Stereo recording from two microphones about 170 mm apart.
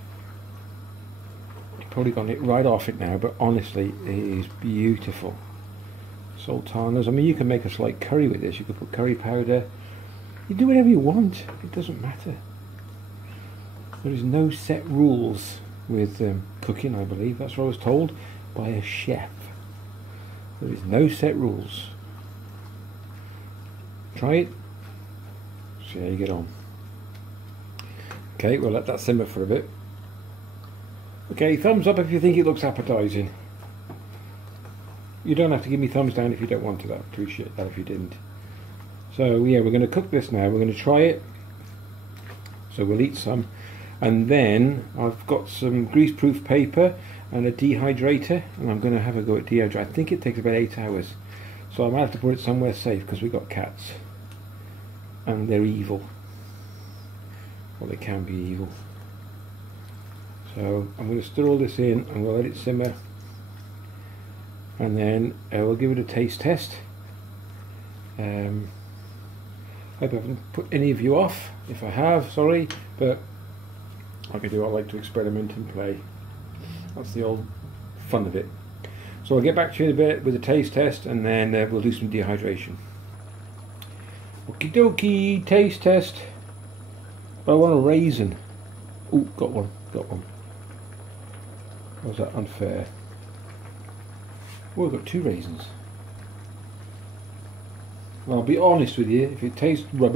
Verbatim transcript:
You've probably gone it right off it now, but honestly, it is beautiful. Sultanas. I mean, you can make a slight curry with this. You could put curry powder. You do whatever you want. It doesn't matter. There is no set rules with um, cooking, I believe. That's what I was told by a chef. There is no set rules. Try it. See how you get on. Okay, we'll let that simmer for a bit. Okay, thumbs up if you think it looks appetizing. You don't have to give me thumbs down if you don't want to. I'd appreciate that if you didn't. So yeah, we're going to cook this now. We're going to try it. So we'll eat some. And then I've got some greaseproof paper and a dehydrator. And I'm going to have a go at dehydrator. I think it takes about eight hours. So I might have to put it somewhere safe because we've got cats. And they're evil. Well, they can be evil. So I'm going to stir all this in and we'll let it simmer. And then uh, we'll give it a taste test. Um, hope I haven't put any of you off. If I have, sorry, but like I do, I like to experiment and play. That's the old fun of it. So I'll get back to you in a bit with a taste test, and then uh, we'll do some dehydration. Okie dokie, taste test. But I want a raisin. Oh, got one, got one. Was that unfair? Oh, I've got two raisins. Well, I'll be honest with you, if it tastes rubbish,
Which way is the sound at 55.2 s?
50° right (ahead or behind).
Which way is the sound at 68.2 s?
55° right (ahead or behind).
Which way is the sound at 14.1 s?
40° right (ahead or behind).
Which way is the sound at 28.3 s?
45° right (ahead or behind).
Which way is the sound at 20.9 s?
40° right (ahead or behind).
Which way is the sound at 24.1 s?
45° right (ahead or behind).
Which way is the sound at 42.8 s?
50° right (ahead or behind).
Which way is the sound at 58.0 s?
50° right (ahead or behind).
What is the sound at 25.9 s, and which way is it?
Speech, 45° right (ahead or behind).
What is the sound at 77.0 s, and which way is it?
Speech, 45° right (ahead or behind).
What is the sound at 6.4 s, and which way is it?
Speech, 40° right (ahead or behind).